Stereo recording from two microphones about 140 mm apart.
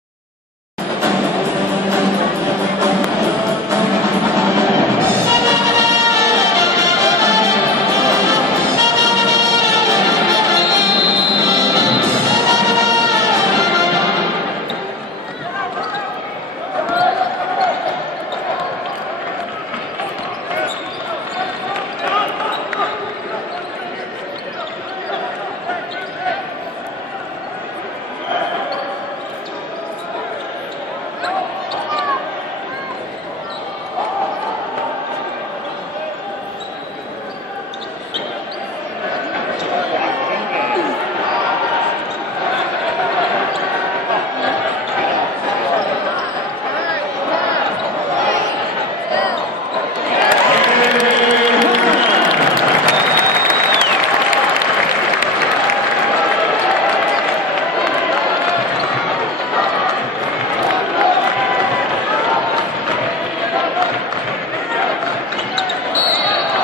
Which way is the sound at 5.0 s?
20° right (ahead or behind).